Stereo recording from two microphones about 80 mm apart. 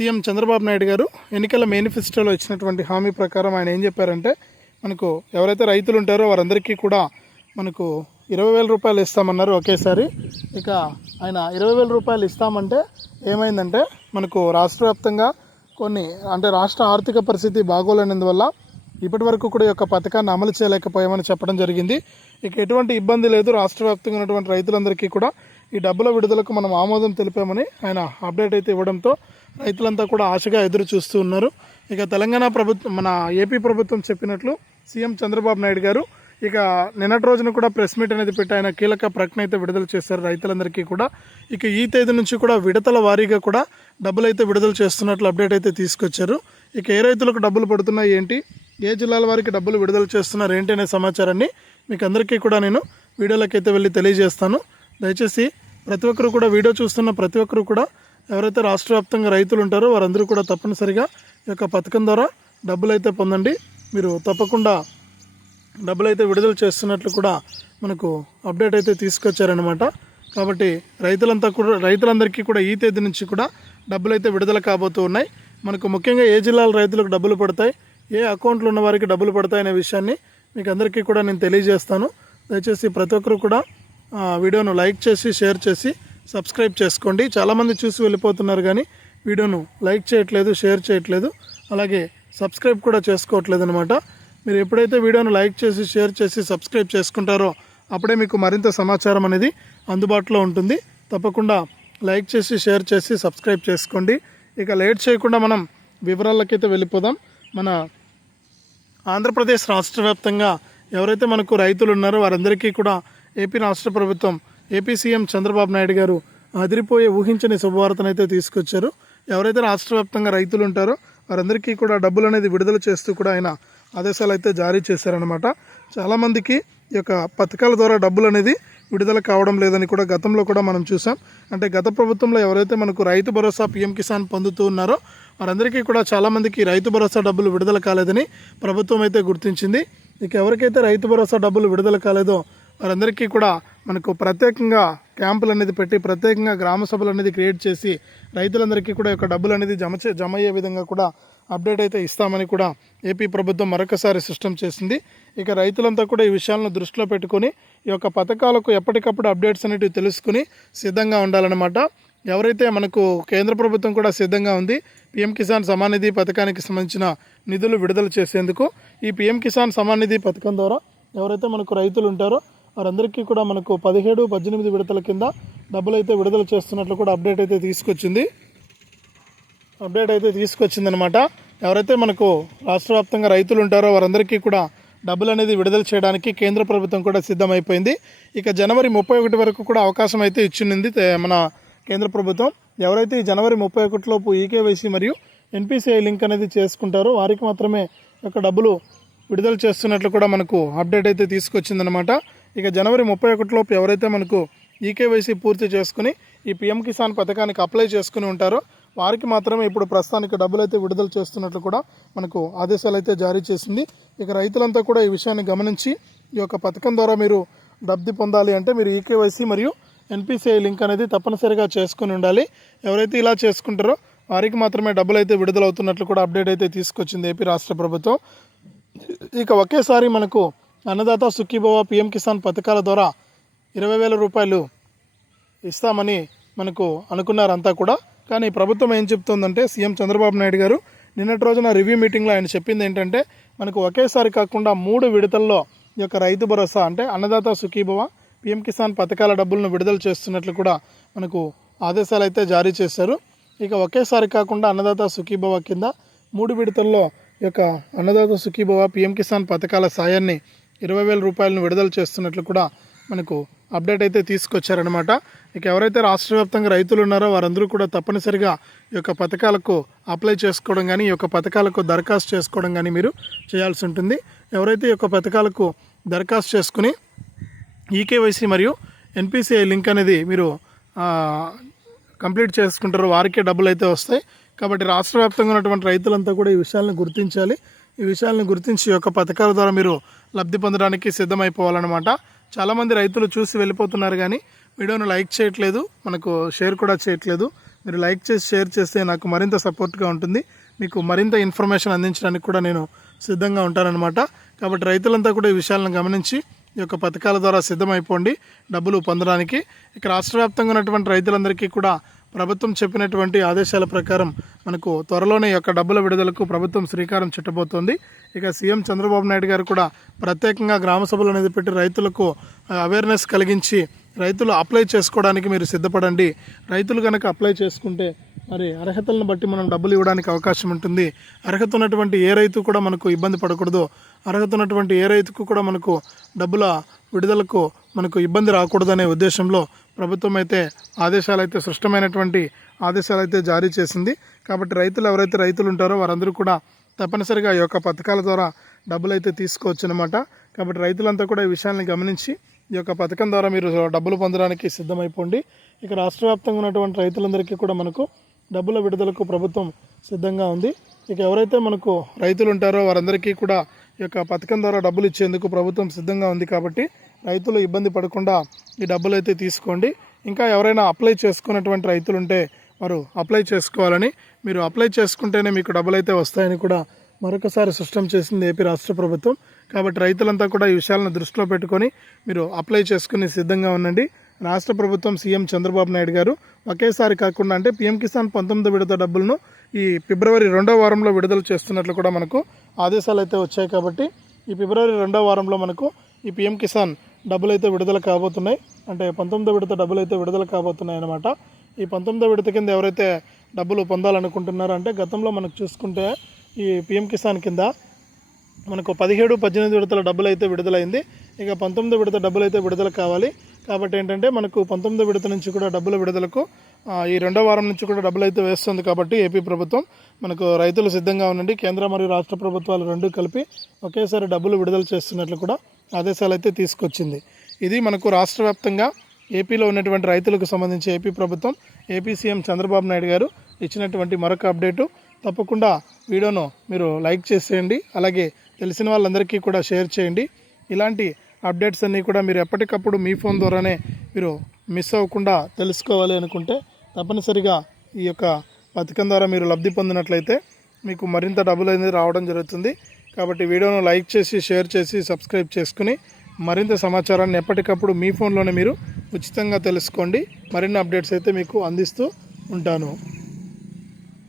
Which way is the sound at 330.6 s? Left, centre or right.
Centre.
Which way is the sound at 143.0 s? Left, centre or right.
Centre.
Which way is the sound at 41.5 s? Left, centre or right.
Centre.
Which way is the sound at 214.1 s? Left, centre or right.
Left.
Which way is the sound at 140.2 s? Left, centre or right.
Right.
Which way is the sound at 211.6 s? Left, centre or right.
Left.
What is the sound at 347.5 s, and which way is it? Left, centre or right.
Speech, left.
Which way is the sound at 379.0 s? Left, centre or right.
Right.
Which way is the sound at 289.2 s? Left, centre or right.
Centre.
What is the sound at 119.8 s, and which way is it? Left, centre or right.
Speech, centre.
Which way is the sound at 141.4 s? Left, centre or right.
Right.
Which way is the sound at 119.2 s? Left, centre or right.
Centre.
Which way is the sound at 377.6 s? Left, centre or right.
Right.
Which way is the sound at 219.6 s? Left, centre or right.
Centre.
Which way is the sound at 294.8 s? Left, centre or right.
Centre.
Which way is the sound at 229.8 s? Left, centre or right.
Centre.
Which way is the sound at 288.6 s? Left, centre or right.
Right.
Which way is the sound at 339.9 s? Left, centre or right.
Centre.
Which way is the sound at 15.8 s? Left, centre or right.
Left.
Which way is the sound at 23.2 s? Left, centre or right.
Left.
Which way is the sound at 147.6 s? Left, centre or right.
Left.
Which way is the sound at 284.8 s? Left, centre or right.
Left.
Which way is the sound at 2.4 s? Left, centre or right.
Left.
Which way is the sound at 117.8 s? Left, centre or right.
Centre.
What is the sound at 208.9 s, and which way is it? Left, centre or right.
Speech, left.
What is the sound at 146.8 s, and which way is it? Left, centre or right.
Speech, left.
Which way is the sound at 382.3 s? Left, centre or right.
Centre.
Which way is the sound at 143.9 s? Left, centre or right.
Left.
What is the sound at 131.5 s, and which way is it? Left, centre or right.
Speech, left.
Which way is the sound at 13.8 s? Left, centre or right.
Centre.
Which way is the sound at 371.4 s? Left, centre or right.
Left.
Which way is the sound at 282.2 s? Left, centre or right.
Left.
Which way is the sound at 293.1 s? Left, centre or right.
Left.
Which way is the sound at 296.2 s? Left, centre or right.
Left.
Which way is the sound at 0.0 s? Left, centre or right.
Centre.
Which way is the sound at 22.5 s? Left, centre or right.
Left.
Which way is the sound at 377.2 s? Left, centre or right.
Right.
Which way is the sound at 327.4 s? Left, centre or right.
Left.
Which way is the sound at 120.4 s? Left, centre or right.
Left.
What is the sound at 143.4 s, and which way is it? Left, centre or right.
Speech, centre.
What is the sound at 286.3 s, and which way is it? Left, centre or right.
Speech, right.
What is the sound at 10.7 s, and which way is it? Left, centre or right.
Speech, left.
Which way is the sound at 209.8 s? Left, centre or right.
Left.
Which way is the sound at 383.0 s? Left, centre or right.
Centre.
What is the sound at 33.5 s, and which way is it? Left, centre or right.
Speech, left.